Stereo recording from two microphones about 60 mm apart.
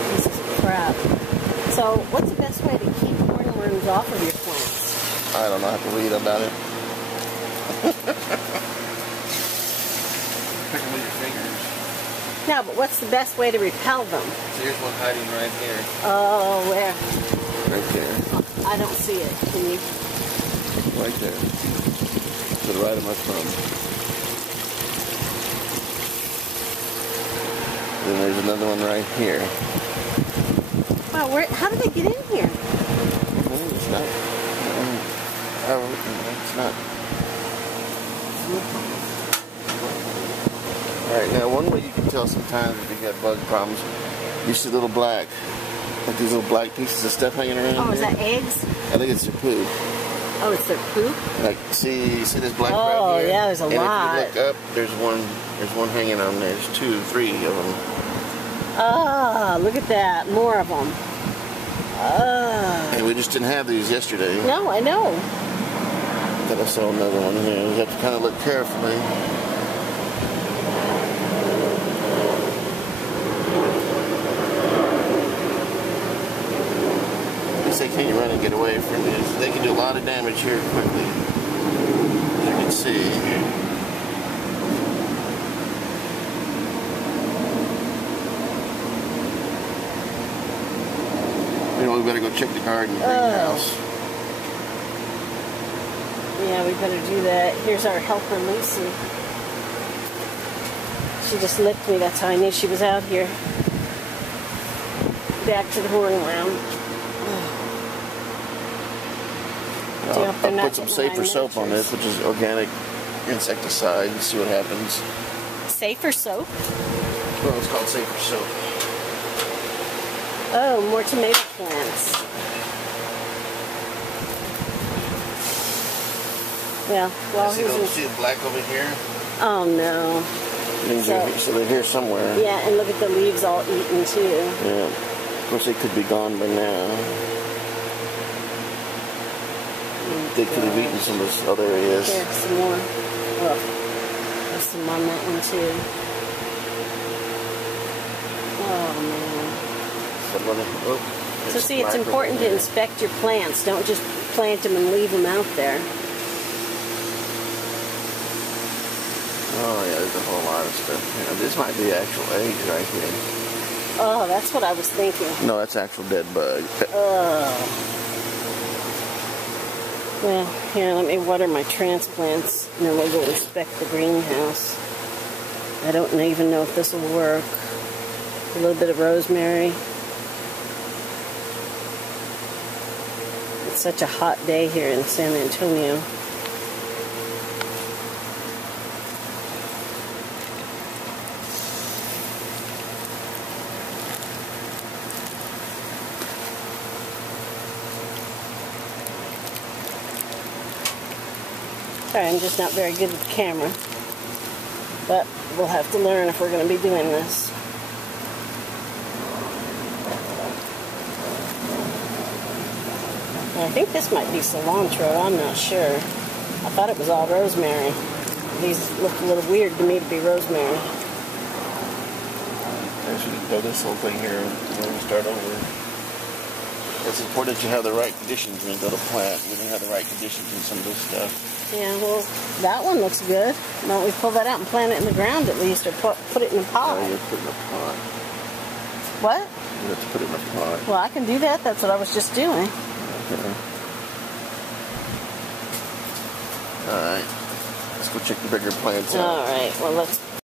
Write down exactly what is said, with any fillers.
pieces of crap. So, what's the best way to keep hornworms off of your plants? I don't know. I have to read about it. Pick them with your fingers. No, but what's the best way to repel them? So here's one hiding right here. Oh, where? Right there. Oh, I don't see it. Can you? Right there. To the right of my thumb. Then there's another one right here. Wow, where, how did they get in here? No, it's not. No, it's not. Alright, now one way you can tell sometimes if you got bug problems, you see little black, like these little black pieces of stuff hanging around. Oh, is that eggs? I think it's their poop. Oh, it's their poop? Like, see, see this black crab oh, here? Oh, yeah, there's a and lot. And if you look up, there's one, there's one hanging on there. There's two, three of them. Ah, oh, look at that. More of them. Ah. And we just didn't have these yesterday. No, I know. I thought I saw another one here. You have to kind of look carefully. They can't run and get away from this. They can do a lot of damage here quickly, as you can see. You know, we better go check the garden and greenhouse. Oh. Yeah, we better do that. Here's our helper, Lucy. She just licked me. That's how I knew she was out here. Back to the hornworm. I'll, I'll put some Safer soap on this, which is organic insecticide, and see what happens. Safer soap? Well, it's called Safer soap. Oh, more tomato plants. Yeah, well, see, those, see the black over here? Oh, no. So, so they're here somewhere. Yeah, and look at the leaves all eaten, too. Yeah. Of course, they could be gone by now. They could have eaten some of those other areas. There's some more. Look, there's some on that one too. Oh man. Oh, so see, it's important to inspect your plants. Don't just plant them and leave them out there. Oh yeah, there's a whole lot of stuff. Yeah, this might be actual eggs right here. Oh, that's what I was thinking. No, that's actual dead bug. Oh. Well, here, let me water my transplants, and then we'll go inspect the greenhouse. I don't even know if this will work. A little bit of rosemary. It's such a hot day here in San Antonio. Sorry, I'm just not very good with the camera, but we'll have to learn if we're going to be doing this. And I think this might be cilantro, I'm not sure. I thought it was all rosemary. These look a little weird to me to be rosemary. I should go this whole thing here when we start over. It's important that you have the right conditions when you go to plant. You don't have the right conditions in some of this stuff. Yeah, well, that one looks good. Why don't we pull that out and plant it in the ground at least, or put, put it in a pot? Oh, you have to put it in a pot. What? You have to put it in a pot. Well, I can do that. That's what I was just doing. Okay. All right. Let's go check the bigger plants out. All right. Well, let's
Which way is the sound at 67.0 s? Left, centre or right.
Right.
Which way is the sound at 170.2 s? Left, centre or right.
Centre.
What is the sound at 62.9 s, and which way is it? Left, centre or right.
Speech, right.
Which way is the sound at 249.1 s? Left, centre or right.
Centre.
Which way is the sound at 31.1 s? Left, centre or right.
Centre.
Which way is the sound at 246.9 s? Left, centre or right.
Left.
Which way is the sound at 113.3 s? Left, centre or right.
Centre.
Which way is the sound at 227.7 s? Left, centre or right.
Centre.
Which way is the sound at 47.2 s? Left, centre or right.
Right.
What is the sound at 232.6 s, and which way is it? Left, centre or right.
Speech, left.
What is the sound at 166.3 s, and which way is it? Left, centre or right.
Speech, left.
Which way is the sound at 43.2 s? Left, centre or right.
Right.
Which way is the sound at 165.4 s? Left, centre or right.
Left.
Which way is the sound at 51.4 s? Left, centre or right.
Right.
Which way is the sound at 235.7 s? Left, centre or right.
Left.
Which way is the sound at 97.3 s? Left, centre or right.
Left.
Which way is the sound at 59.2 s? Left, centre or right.
Centre.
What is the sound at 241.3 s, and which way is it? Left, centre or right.
Speech, left.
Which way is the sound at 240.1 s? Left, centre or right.
Left.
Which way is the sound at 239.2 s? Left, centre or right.
Left.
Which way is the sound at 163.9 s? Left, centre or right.
Centre.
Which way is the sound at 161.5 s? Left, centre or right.
Centre.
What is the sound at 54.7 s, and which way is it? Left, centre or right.
Speech, right.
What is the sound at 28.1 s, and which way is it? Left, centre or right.
Speech, centre.